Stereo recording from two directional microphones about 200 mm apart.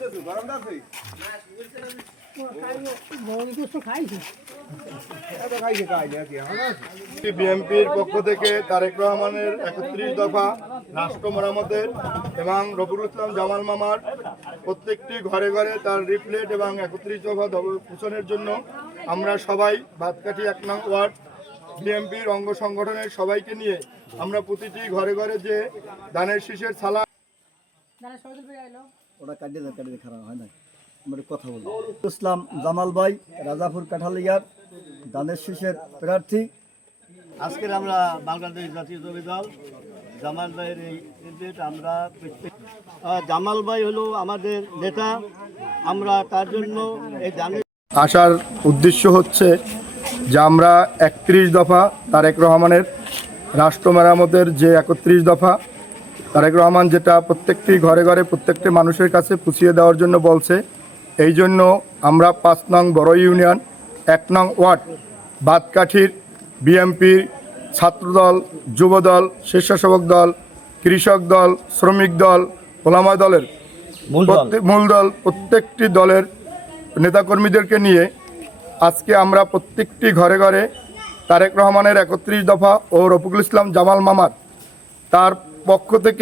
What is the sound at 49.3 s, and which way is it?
Mantra, 30° right (ahead or behind).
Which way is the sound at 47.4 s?
Centre (ahead or behind).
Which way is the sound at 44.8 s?
20° right (ahead or behind).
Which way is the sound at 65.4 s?
5° right (ahead or behind).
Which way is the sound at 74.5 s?
10° right (ahead or behind).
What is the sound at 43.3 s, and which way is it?
A man's voice, 15° right (ahead or behind).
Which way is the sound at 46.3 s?
20° right (ahead or behind).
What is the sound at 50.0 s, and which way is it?
A man's voice, 10° right (ahead or behind).